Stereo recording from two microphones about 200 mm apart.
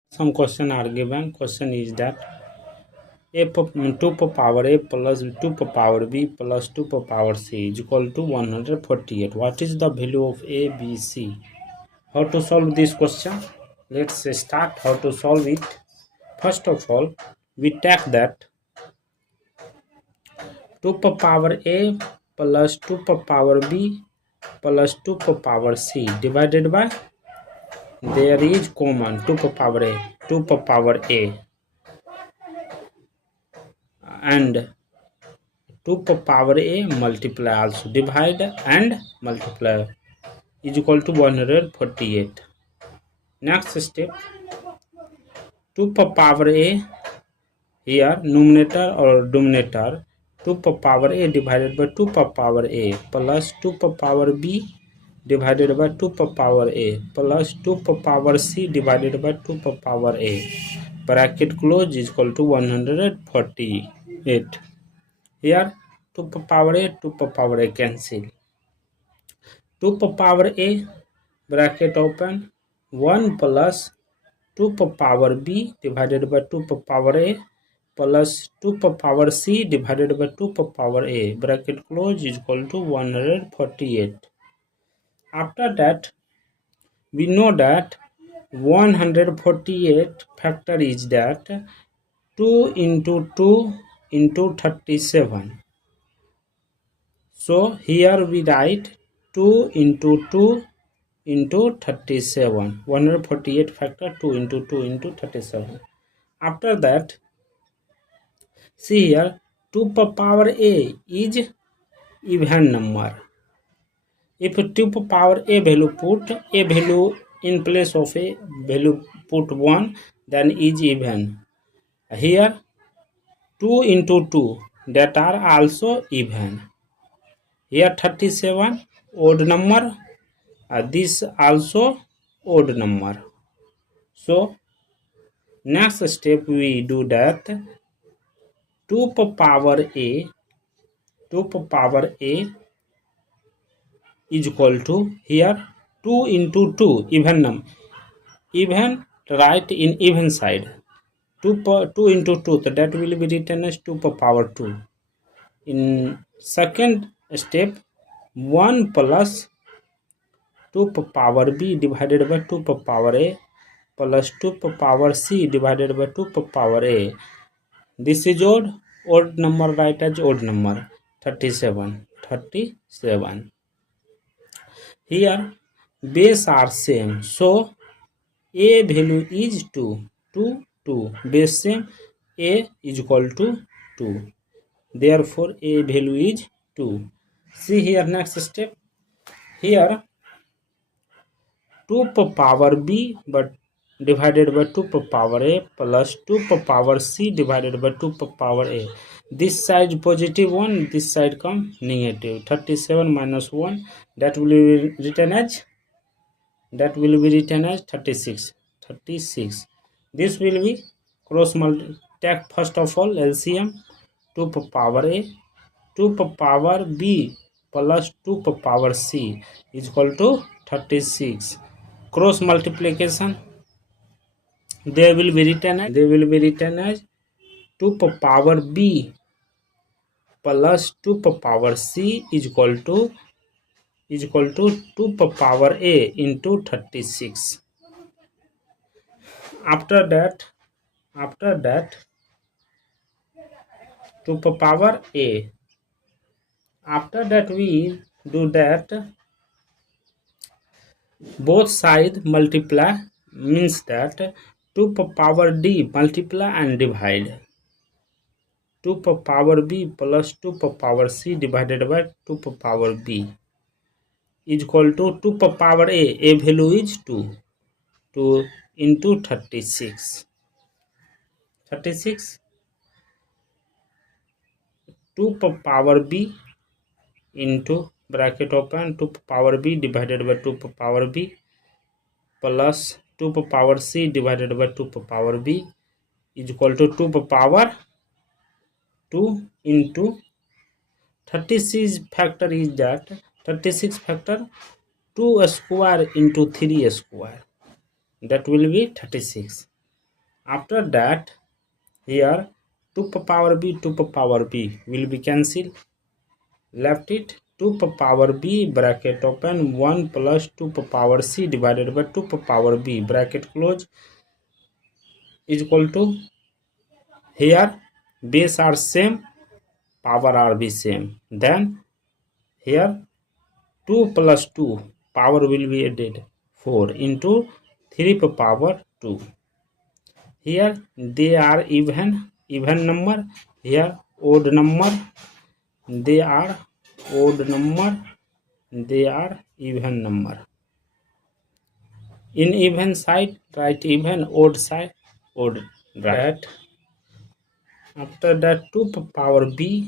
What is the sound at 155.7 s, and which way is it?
Speech, 40° left (ahead or behind).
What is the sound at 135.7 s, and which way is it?
Speech, 40° left (ahead or behind).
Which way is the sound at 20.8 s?
50° left (ahead or behind).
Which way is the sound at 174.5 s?
35° left (ahead or behind).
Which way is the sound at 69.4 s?
45° left (ahead or behind).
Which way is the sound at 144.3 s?
40° left (ahead or behind).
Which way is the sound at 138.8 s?
45° left (ahead or behind).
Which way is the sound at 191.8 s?
40° left (ahead or behind).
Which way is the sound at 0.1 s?
35° left (ahead or behind).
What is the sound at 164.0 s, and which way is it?
Speech, 40° left (ahead or behind).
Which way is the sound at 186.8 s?
45° left (ahead or behind).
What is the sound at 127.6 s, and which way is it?
Speech, 40° left (ahead or behind).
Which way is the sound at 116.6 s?
40° left (ahead or behind).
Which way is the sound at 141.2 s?
45° left (ahead or behind).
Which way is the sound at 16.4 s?
45° left (ahead or behind).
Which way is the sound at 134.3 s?
40° left (ahead or behind).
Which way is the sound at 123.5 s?
40° left (ahead or behind).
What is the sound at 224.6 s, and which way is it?
Speech, 35° left (ahead or behind).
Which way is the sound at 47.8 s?
45° left (ahead or behind).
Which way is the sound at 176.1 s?
40° left (ahead or behind).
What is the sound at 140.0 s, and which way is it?
Speech, 45° left (ahead or behind).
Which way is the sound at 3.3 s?
40° left (ahead or behind).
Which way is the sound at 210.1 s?
40° left (ahead or behind).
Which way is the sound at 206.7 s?
40° left (ahead or behind).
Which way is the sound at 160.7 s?
40° left (ahead or behind).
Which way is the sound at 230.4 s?
45° left (ahead or behind).